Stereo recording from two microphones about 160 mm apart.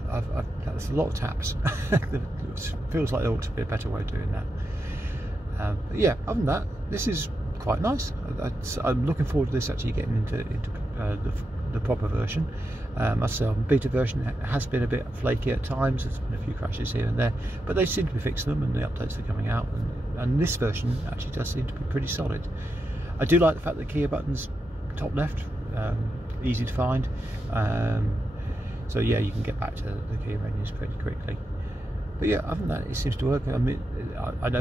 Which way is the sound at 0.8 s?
15° right (ahead or behind).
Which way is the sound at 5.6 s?
15° right (ahead or behind).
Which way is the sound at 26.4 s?
10° right (ahead or behind).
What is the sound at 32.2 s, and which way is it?
Speech, 15° right (ahead or behind).